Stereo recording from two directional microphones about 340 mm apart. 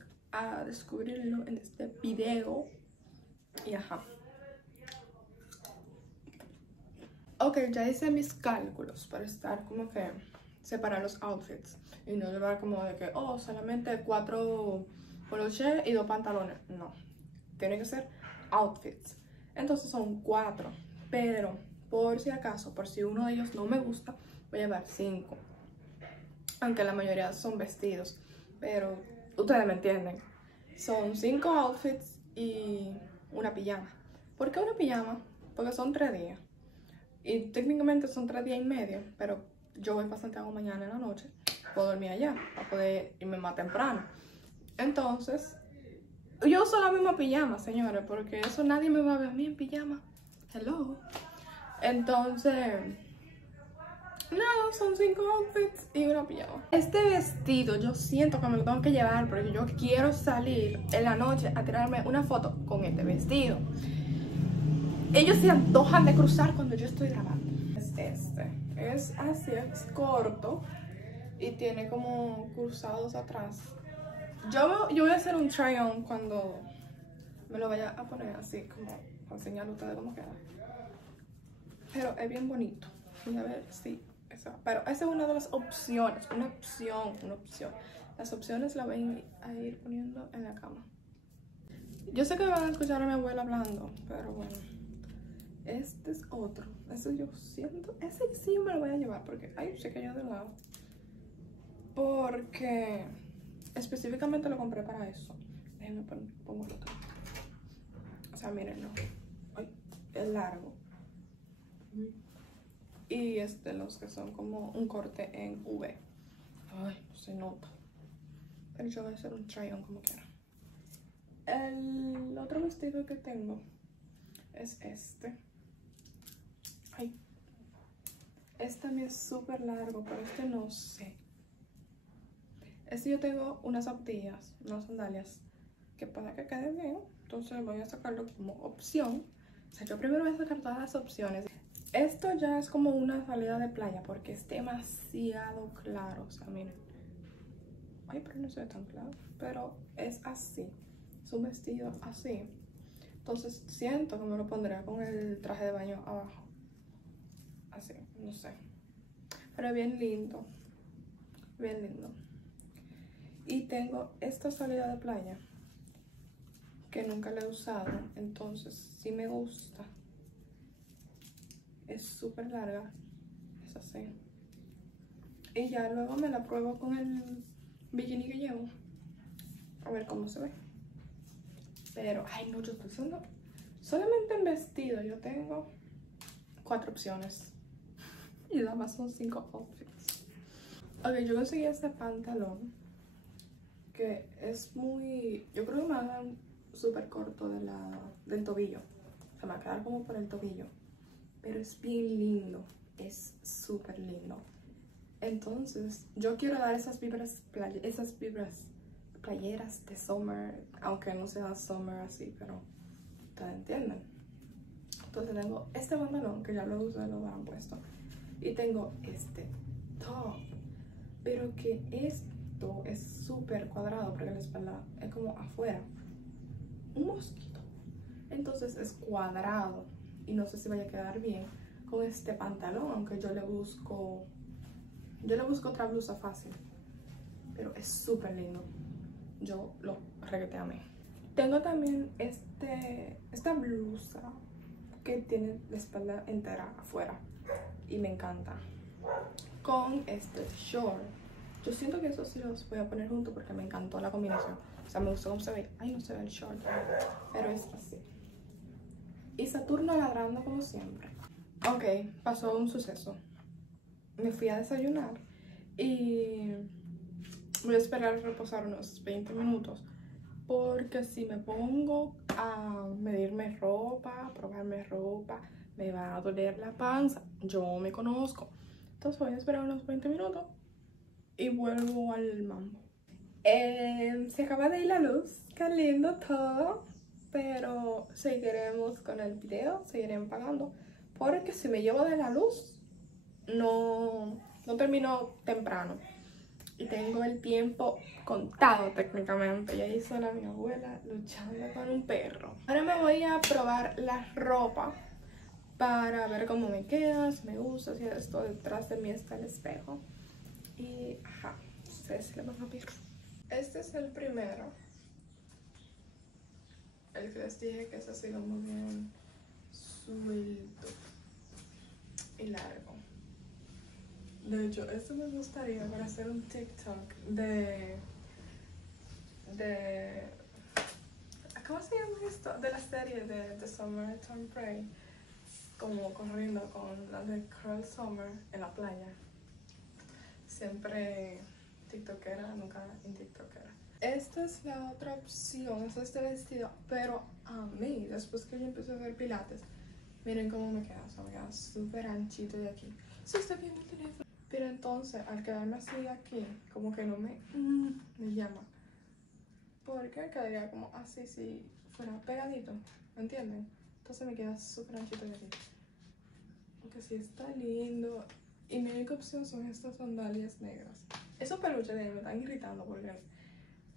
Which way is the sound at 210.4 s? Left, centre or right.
Centre.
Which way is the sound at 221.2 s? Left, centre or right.
Centre.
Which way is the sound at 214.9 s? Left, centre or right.
Centre.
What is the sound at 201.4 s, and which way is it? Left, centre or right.
A woman's voice, centre.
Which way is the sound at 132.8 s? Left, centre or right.
Centre.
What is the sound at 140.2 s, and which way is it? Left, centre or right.
A woman's voice, centre.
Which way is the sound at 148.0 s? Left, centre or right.
Centre.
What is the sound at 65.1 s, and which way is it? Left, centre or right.
Speech, centre.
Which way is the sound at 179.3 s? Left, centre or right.
Centre.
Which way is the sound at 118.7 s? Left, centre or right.
Centre.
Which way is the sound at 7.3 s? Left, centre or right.
Centre.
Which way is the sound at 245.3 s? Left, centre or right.
Centre.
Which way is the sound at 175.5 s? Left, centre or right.
Centre.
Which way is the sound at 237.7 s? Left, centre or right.
Centre.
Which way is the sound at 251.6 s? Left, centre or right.
Centre.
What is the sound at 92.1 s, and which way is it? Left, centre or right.
Speech, centre.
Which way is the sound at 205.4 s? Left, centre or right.
Centre.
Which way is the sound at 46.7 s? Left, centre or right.
Centre.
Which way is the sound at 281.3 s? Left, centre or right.
Centre.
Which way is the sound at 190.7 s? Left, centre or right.
Centre.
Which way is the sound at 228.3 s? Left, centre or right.
Centre.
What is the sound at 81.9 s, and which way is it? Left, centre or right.
Speech, centre.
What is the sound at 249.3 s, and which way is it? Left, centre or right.
Speech, centre.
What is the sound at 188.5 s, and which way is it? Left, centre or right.
A woman's voice, centre.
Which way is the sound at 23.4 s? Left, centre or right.
Centre.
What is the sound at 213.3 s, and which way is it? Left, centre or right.
Speech, centre.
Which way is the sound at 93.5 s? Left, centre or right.
Centre.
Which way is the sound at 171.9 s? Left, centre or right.
Centre.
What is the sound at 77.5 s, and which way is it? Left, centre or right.
Speech, centre.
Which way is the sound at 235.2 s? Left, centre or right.
Centre.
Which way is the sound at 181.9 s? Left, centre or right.
Centre.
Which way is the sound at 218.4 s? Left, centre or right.
Centre.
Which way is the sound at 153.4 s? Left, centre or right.
Centre.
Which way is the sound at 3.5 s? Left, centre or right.
Centre.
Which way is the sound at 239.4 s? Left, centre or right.
Centre.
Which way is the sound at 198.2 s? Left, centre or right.
Centre.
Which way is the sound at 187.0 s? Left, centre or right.
Centre.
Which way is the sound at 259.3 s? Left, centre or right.
Centre.